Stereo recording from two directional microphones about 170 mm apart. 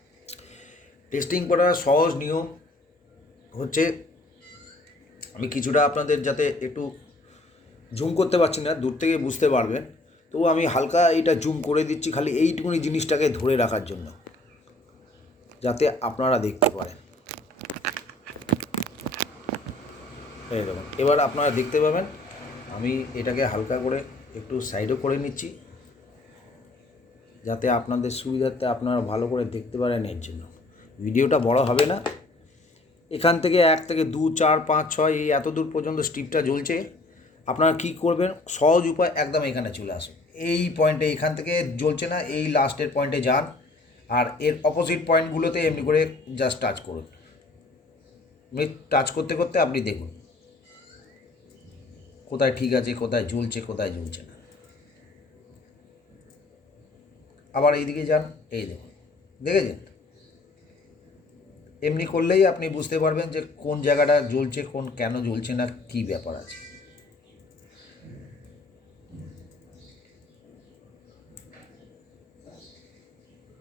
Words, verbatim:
Testing করার সহজ নিয়ম হচ্ছে, আমি কিছুটা আপনাদের যাতে একটু জুম করতে পারছি না, দূর থেকে বুঝতে পারবেন, তো আমি হালকা এইটা জুম করে দিচ্ছি খালি এইটুকুনি জিনিসটাকে ধরে রাখার জন্য, যাতে আপনারা দেখতে পারেন। এই দেখুন, এবার আপনারা দেখতে পাবেন আমি এটাকে হালকা করে একটু সাইডও করে নিচ্ছি, যাতে আপনাদের সুবিধার্থে আপনারা ভালো করে দেখতে পারেন। এর জন্য ভিডিওটা বড় হবে না, এখান থেকে এক থেকে দু চার পাঁচ ছয় এই এত দূর পর্যন্ত স্ট্রিপটা জ্বলছে। আপনারা কী করবেন, সহজ উপায়, একদম এখানে চলে আসুন, এই পয়েন্টে, এখান থেকে জ্বলছে না, এই লাস্টের পয়েন্টে যান, আর এর অপোজিট পয়েন্টগুলোতে এমনি করে জাস্ট টাচ করুন। টাচ করতে করতে আপনি দেখুন কোথায় ঠিক আছে, কোথায় জ্বলছে, কোথায় জ্বলছে না। আবার এইদিকে যান, এই দেখুন, দেখেছেন? এমনি করলেই আপনি বুঝতে পারবেন যে কোন জায়গাটা জ্বলছে, কোন কেন জ্বলছে না, কী ব্যাপার আছে।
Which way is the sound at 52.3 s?
65° left (ahead or behind).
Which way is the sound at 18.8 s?
55° right (ahead or behind).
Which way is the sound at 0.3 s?
40° left (ahead or behind).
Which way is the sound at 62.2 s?
75° left (ahead or behind).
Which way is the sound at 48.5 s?
70° left (ahead or behind).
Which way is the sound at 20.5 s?
40° left (ahead or behind).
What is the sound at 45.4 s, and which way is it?
Speech, 85° left.